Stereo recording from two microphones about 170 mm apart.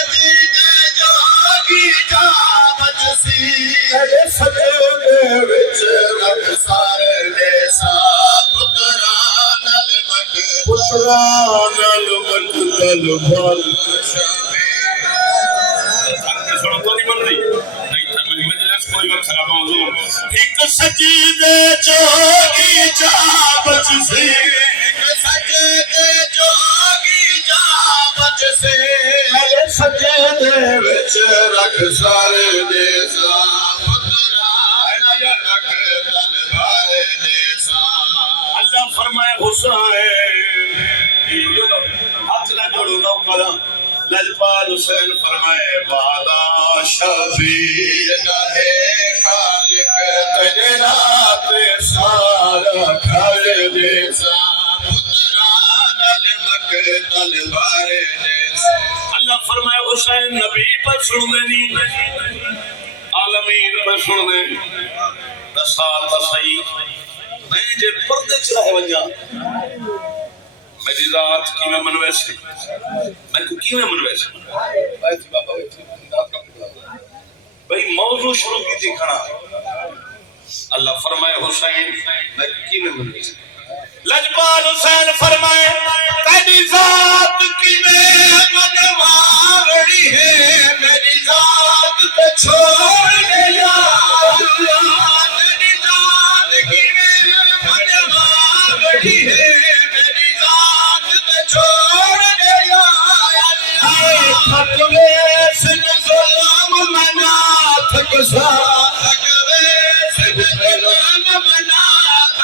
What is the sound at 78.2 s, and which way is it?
Music, 50° left (ahead or behind).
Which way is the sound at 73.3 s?
45° left (ahead or behind).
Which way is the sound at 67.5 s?
45° left (ahead or behind).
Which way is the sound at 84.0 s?
45° left (ahead or behind).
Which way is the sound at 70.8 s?
40° left (ahead or behind).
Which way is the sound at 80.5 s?
55° left (ahead or behind).